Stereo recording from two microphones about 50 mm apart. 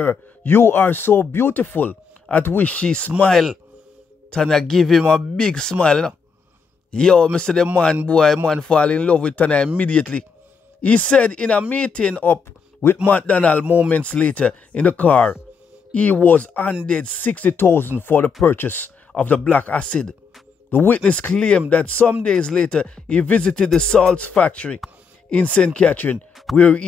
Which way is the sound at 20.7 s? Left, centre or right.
Left.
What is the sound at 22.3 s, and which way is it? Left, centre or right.
Speech, centre.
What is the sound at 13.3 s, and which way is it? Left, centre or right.
Speech, left.